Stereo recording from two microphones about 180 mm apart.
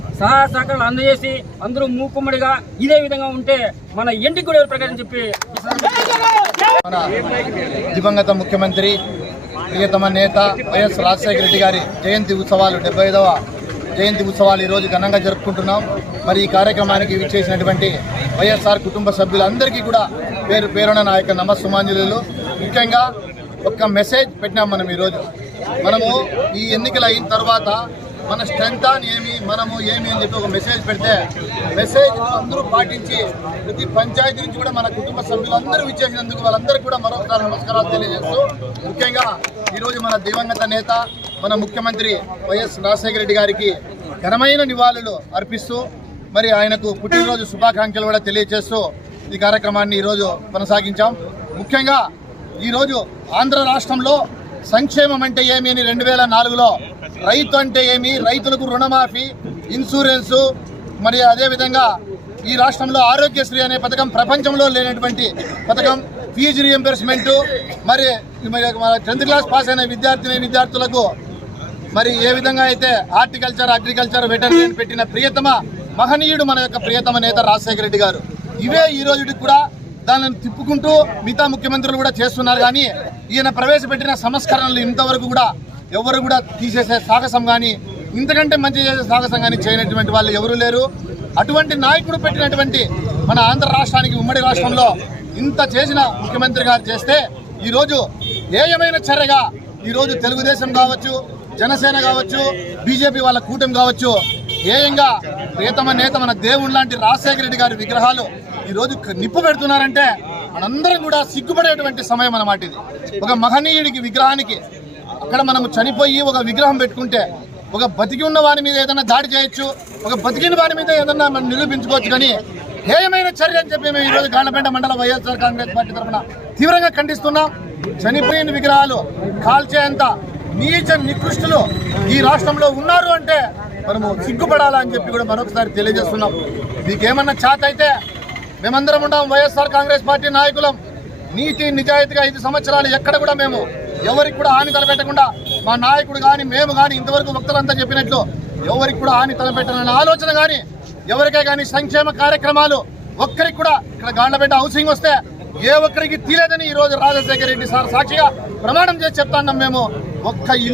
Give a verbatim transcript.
సహాయ సహకారాలు అందజేసి అందరూ మూకుమ్మడిగా ఇదే విధంగా ఉంటే మన ఎండి కూడా ప్రకారం చెప్పి మన దివంగత ముఖ్యమంత్రి ప్రియతమ నేత వైఎస్ రాజశేఖర రెడ్డి గారి జయంతి ఉత్సవాలు డెబ్బై ఐదవ జయంతి ఉత్సవాలు ఈరోజు ఘనంగా జరుపుకుంటున్నాం. మరి ఈ కార్యక్రమానికి విచ్చేసినటువంటి వైఎస్ఆర్ కుటుంబ సభ్యులందరికీ కూడా పేరు పేరున నా యొక్క నమస్సుమాంజలులు. ముఖ్యంగా ఒక మెసేజ్ పెట్టినాం మనం ఈరోజు. మనము ఈ ఎన్నికలు అయిన తర్వాత మన స్ట్రెంత్ అని ఏమి మనము ఏమి అని చెప్పి ఒక మెసేజ్ పెడితే మెసేజ్ అందరూ పాటించి ప్రతి పంచాయతీ నుంచి కూడా మన కుటుంబ సభ్యులందరూ విచ్చేసినందుకు వాళ్ళందరికీ కూడా మరొకసారి నమస్కారాలు తెలియజేస్తూ, ముఖ్యంగా ఈరోజు మన దివంగత నేత మన ముఖ్యమంత్రి వైఎస్ రాజశేఖర రెడ్డి గారికి ఘనమైన నివాళులు అర్పిస్తూ మరి ఆయనకు పుట్టినరోజు శుభాకాంక్షలు కూడా తెలియజేస్తూ ఈ కార్యక్రమాన్ని ఈరోజు కొనసాగించాం. ముఖ్యంగా ఈరోజు ఆంధ్ర రాష్ట్రంలో సంక్షేమం అంటే ఏమి అని రెండు వేల నాలుగులో రైతు అంటే ఏమి, రైతులకు రుణమాఫీ, ఇన్సూరెన్సు, మరి అదేవిధంగా ఈ రాష్ట్రంలో ఆరోగ్యశ్రీ అనే పథకం ప్రపంచంలో లేనటువంటి పథకం, ఫీజు రియంబర్స్మెంటు, మరి టెన్త్ క్లాస్ పాస్ అయిన విద్యార్థిని విద్యార్థులకు మరి ఏ విధంగా అయితే హార్టికల్చర్, అగ్రికల్చర్, వెటర్నరీ పెట్టిన ప్రియతమ మహనీయుడు మన యొక్క ప్రియతమ నేత రాజశేఖర రెడ్డి గారు. ఇవే ఈ రోజుకి కూడా దానిని తిప్పుకుంటూ మిగతా ముఖ్యమంత్రులు కూడా చేస్తున్నారు. కానీ ఈయన ప్రవేశపెట్టిన సంస్కరణలు ఇంతవరకు కూడా ఎవరు కూడా తీసేసే సాహసం కానీ ఇంతకంటే మంచి చేసే సాహసం కానీ చేయనటువంటి వాళ్ళు ఎవరు లేరు. అటువంటి నాయకుడు పెట్టినటువంటి మన ఆంధ్ర రాష్ట్రానికి ఉమ్మడి రాష్ట్రంలో ఇంత చేసిన ముఖ్యమంత్రి గారు చేస్తే ఈరోజు ఏయమైన చర్యగా ఈరోజు తెలుగుదేశం కావచ్చు, జనసేన కావచ్చు, బీజేపీ వాళ్ళ కూటమి కావచ్చు, ఏయంగా ప్రియతమ నేత మన దేవుడు లాంటి రాజశేఖర రెడ్డి గారి విగ్రహాలు ఈరోజు నిప్పు పెడుతున్నారంటే మనందరం కూడా సిగ్గుపడేటువంటి సమయం అన్నమాట ఇది. ఒక మహనీయుడికి విగ్రహానికి అక్కడ మనము చనిపోయి ఒక విగ్రహం పెట్టుకుంటే ఒక బతికి ఉన్న వారి మీద ఏదైనా దాడి చేయొచ్చు, ఒక బతికిన వారి మీద ఏదైనా మనం నిరూపించుకోవచ్చు. కానీ హేయమైన చర్య అని చెప్పి మేము ఈరోజు గాండ్లపేట మండల వైఎస్ఆర్ కాంగ్రెస్ పార్టీ తరఫున తీవ్రంగా ఖండిస్తున్నాం. చనిపోయిన విగ్రహాలు కాల్చేంత నీచ నికృష్టులు ఈ రాష్ట్రంలో ఉన్నారు అంటే మనము సిగ్గుపడాలని చెప్పి కూడా మరొకసారి తెలియజేస్తున్నాం. మీకేమన్నా చేత అయితే మేమందరం ఉన్నాం, వైఎస్ఆర్ కాంగ్రెస్ పార్టీ నాయకులం. నీతి నిజాయితీగా ఐదు సంవత్సరాలు ఎక్కడ కూడా మేము ఎవరికి కూడా హాని తలపెట్టకుండా మా నాయకుడు కానీ మేము కానీ ఇంతవరకు భక్తులంతా చెప్పినట్లు ఎవరికి కూడా హాని తలపెట్టాలనే ఆలోచన కానీ ఎవరికే కానీ సంక్షేమ కార్యక్రమాలు ఒక్కరికి కూడా ఇక్కడ గాండ్లపేట హౌసింగ్ వస్తే ఏ ఒక్కరికి తీలేదని ఈరోజు రాజశేఖర రెడ్డి సార్ సాక్షిగా ప్రమాణం చేసి చెప్తాన్నాం. మేము ఒక్క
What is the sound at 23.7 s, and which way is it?
A man's voice, centre (ahead or behind).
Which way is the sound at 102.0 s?
40° left (ahead or behind).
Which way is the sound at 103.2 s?
10° left (ahead or behind).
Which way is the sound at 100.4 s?
15° left (ahead or behind).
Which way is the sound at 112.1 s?
5° right (ahead or behind).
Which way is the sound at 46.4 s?
Centre (ahead or behind).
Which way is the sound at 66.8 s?
Centre (ahead or behind).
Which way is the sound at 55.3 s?
25° left (ahead or behind).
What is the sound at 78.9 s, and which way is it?
A man's voice, centre (ahead or behind).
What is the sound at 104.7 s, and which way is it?
A man's voice, 25° left (ahead or behind).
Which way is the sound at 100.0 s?
40° left (ahead or behind).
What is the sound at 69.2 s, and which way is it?
A man's voice, centre (ahead or behind).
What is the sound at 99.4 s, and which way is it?
Vehicle, 10° left (ahead or behind).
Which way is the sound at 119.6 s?
Centre (ahead or behind).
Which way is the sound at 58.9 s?
Centre (ahead or behind).